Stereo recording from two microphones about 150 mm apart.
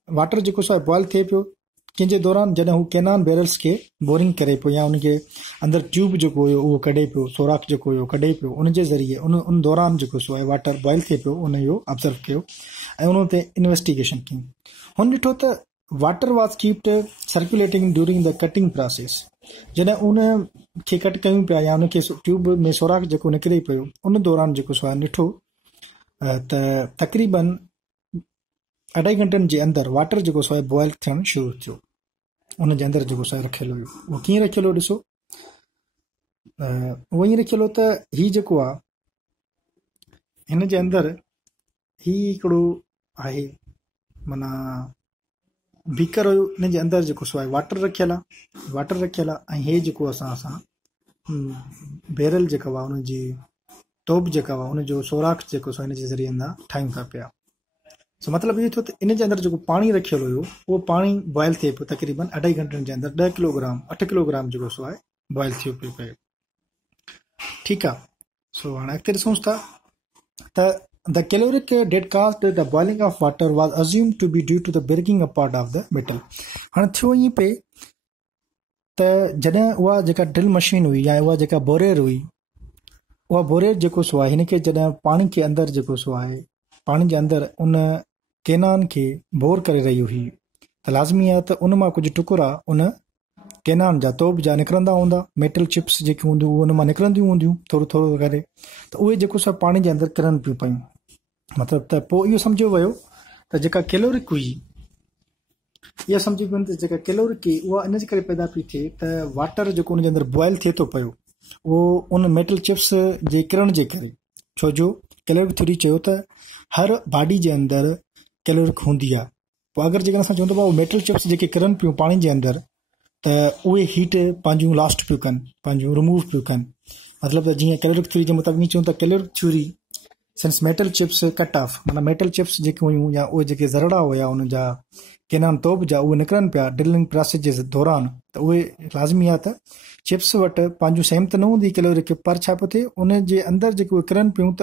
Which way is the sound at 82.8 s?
55° right (ahead or behind).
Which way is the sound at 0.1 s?
40° right (ahead or behind).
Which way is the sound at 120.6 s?
35° right (ahead or behind).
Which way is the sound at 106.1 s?
20° left (ahead or behind).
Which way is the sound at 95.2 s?
55° right (ahead or behind).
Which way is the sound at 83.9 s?
35° right (ahead or behind).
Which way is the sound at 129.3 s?
25° right (ahead or behind).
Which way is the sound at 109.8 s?
50° right (ahead or behind).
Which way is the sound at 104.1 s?
Centre (ahead or behind).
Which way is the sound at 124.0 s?
50° right (ahead or behind).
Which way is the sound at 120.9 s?
60° right (ahead or behind).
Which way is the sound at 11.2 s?
40° right (ahead or behind).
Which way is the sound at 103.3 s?
25° right (ahead or behind).